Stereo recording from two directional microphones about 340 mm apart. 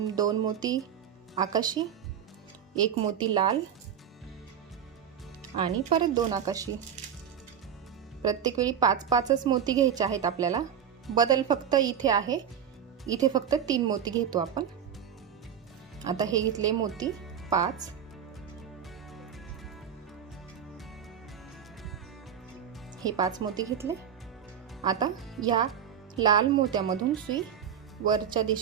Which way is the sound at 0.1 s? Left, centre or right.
Centre.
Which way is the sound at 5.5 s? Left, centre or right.
Centre.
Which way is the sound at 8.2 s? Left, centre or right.
Centre.